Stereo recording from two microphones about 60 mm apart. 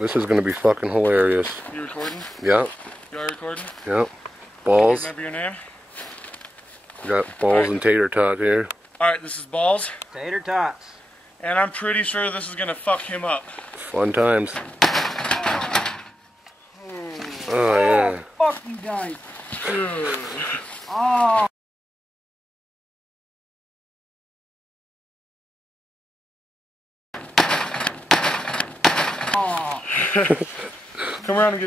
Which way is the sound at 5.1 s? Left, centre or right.
Left.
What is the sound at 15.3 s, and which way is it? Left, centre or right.
Vehicle, centre.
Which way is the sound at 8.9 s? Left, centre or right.
Centre.